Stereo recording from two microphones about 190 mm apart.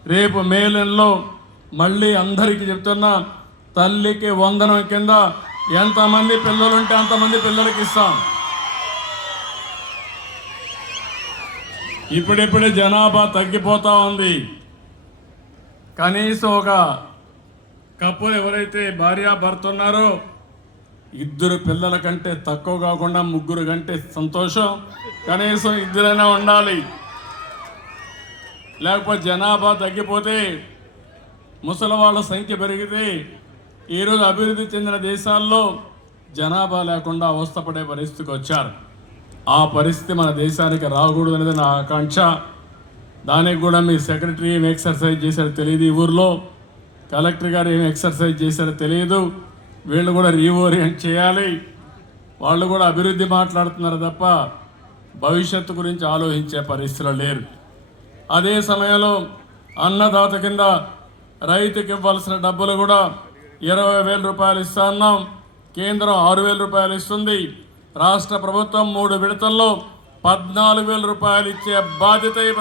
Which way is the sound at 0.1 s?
25° left (ahead or behind).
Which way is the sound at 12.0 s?
45° left (ahead or behind).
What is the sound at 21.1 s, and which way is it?
A man's voice, 35° left (ahead or behind).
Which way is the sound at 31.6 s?
30° left (ahead or behind).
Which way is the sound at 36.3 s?
35° left (ahead or behind).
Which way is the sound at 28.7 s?
30° left (ahead or behind).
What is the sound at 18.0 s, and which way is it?
A woman's voice, 50° left (ahead or behind).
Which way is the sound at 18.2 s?
55° left (ahead or behind).